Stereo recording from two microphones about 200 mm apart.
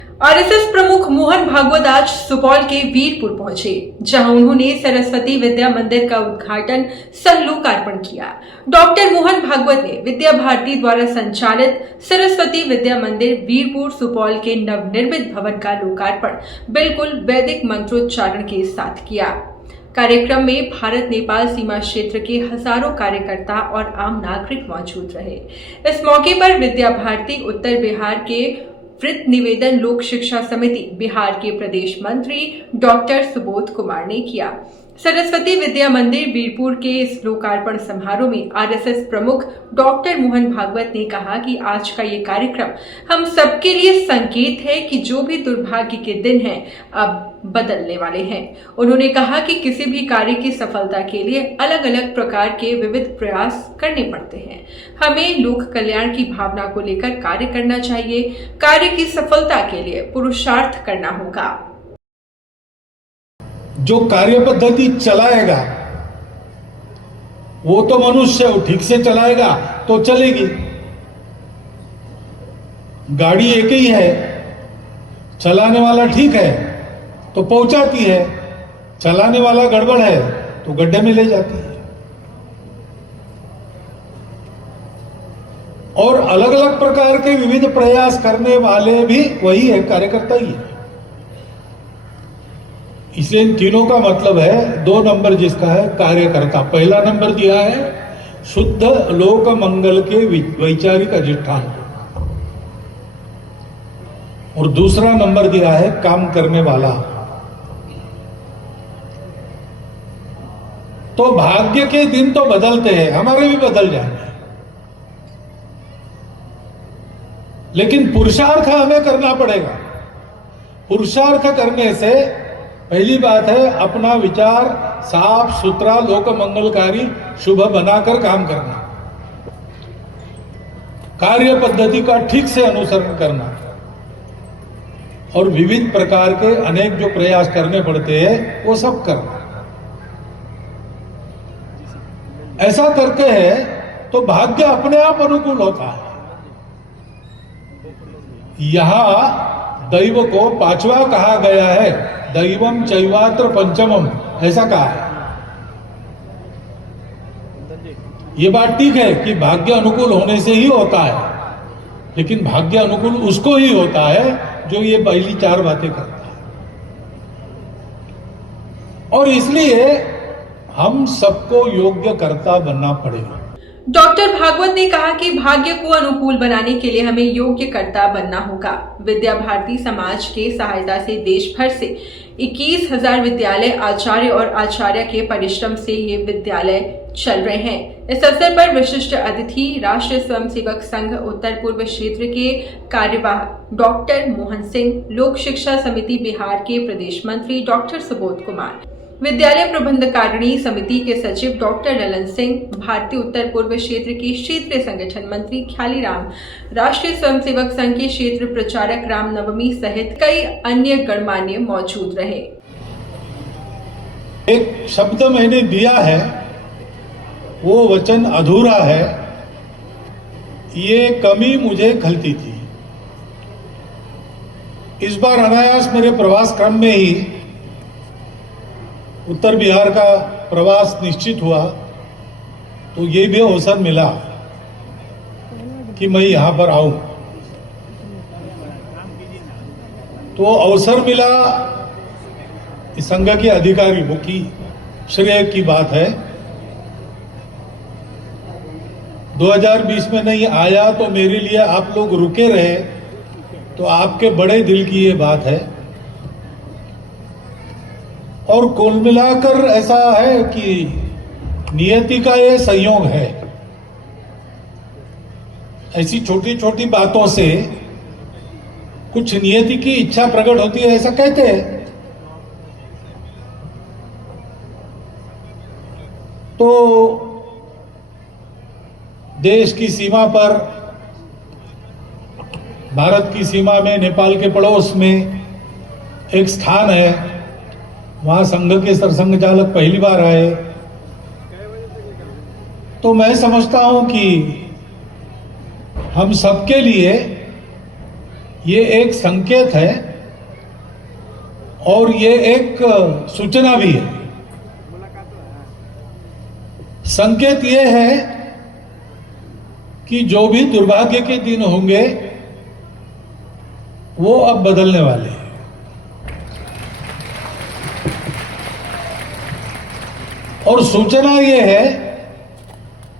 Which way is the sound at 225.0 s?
35° right (ahead or behind).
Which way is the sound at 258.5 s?
35° right (ahead or behind).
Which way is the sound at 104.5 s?
35° right (ahead or behind).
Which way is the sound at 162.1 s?
35° right (ahead or behind).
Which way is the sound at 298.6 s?
30° right (ahead or behind).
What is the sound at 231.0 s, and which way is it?
A man's voice, 35° right (ahead or behind).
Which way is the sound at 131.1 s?
35° right (ahead or behind).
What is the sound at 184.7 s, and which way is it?
A woman's voice, centre (ahead or behind).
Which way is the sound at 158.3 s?
30° right (ahead or behind).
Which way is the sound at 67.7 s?
30° right (ahead or behind).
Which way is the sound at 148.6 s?
30° right (ahead or behind).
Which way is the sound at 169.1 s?
35° right (ahead or behind).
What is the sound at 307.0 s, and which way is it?
A man's voice, 35° right (ahead or behind).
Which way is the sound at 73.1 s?
35° right (ahead or behind).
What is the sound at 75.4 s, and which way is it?
A man's voice, 35° right (ahead or behind).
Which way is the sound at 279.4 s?
30° right (ahead or behind).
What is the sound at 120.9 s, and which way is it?
A man's voice, 35° right (ahead or behind).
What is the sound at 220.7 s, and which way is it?
A man's voice, 35° right (ahead or behind).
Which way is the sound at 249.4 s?
35° right (ahead or behind).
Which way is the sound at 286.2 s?
30° right (ahead or behind).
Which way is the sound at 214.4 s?
35° right (ahead or behind).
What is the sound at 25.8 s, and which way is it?
A woman's voice, centre (ahead or behind).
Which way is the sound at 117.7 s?
35° right (ahead or behind).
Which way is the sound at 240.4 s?
35° right (ahead or behind).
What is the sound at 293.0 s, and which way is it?
A man's voice, 35° right (ahead or behind).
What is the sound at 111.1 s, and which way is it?
A man's voice, 35° right (ahead or behind).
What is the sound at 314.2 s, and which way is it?
A man's voice, 30° right (ahead or behind).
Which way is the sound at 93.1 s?
35° right (ahead or behind).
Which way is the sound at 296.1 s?
35° right (ahead or behind).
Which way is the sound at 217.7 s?
35° right (ahead or behind).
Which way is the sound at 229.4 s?
35° right (ahead or behind).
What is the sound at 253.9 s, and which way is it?
A man's voice, 35° right (ahead or behind).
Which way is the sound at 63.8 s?
30° right (ahead or behind).